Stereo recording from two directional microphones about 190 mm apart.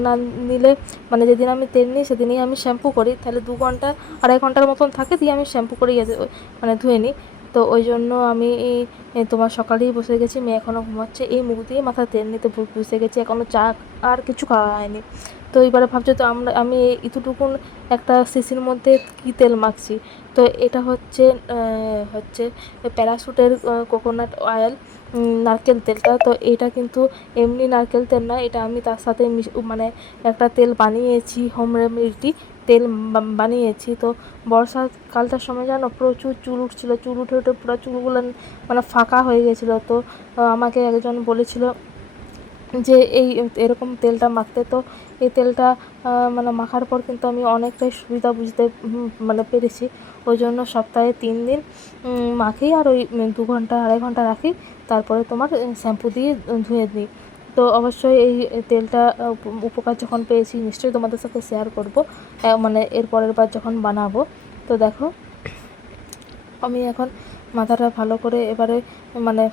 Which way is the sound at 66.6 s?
15° left (ahead or behind).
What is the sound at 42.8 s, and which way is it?
Speech, 15° left (ahead or behind).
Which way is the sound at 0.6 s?
20° left (ahead or behind).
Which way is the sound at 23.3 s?
25° left (ahead or behind).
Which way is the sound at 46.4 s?
15° left (ahead or behind).